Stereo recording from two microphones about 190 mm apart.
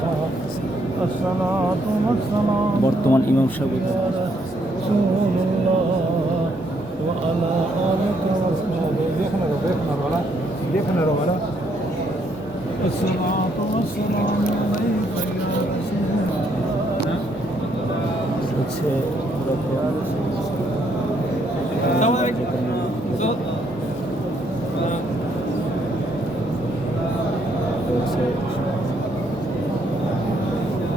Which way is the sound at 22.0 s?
35° left (ahead or behind).